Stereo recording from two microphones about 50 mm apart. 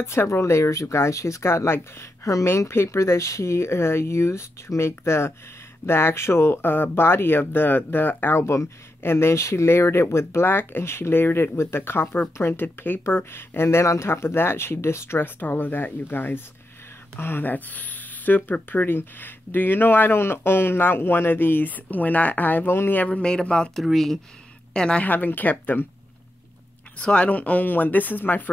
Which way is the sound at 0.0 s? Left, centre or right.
Left.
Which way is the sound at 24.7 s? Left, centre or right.
Centre.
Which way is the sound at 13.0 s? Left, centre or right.
Left.